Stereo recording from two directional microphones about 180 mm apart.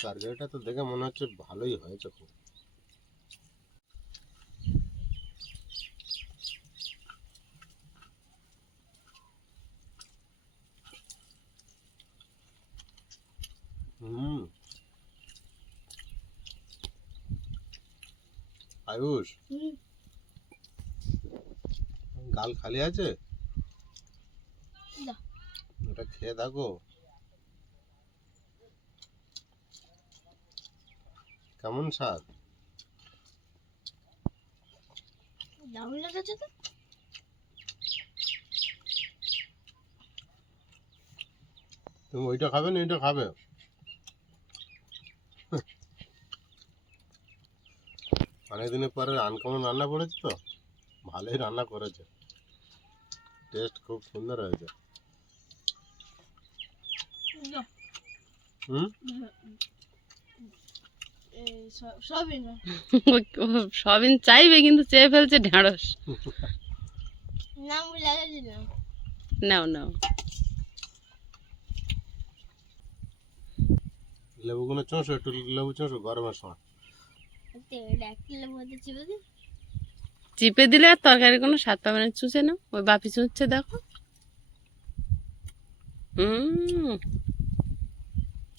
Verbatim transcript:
তরকারিটা তো দেখে মনে হচ্ছে ভালোই হয়েছে খুব। হুম আয়ুষ, গাল খালি আছে, এটা খেয়ে থাকো। কেমন স্বাদ? দারুণ লেগেছে তো। তুমি ওইটা খাবে না এটা খাবে? অনেকদিনের পরে আনকমন রান্না করেছে তো, ভালোই রান্না করেছে, টেস্ট খুব সুন্দর হয়েছে। হুম সবিন চাইবে কিন্তু চেয়ে ফেলছে ঢেঁড়স। নাও নাও, লেবুগুলো চোষো, একটু লেবু চোষো গরমের সময়। চিপে দিলে আর তরকারি কোনো স্বাদ পাবে না। চুষে নাও, ওই বাপি চুষছে দেখো। হুম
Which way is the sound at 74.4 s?
10° left (ahead or behind).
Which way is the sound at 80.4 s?
10° left (ahead or behind).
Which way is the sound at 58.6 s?
15° left (ahead or behind).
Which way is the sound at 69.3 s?
10° left (ahead or behind).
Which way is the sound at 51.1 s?
10° left (ahead or behind).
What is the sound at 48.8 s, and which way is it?
Speech, 10° left (ahead or behind).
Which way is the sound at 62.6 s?
15° left (ahead or behind).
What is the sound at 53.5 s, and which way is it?
Speech, 10° left (ahead or behind).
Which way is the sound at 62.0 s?
35° left (ahead or behind).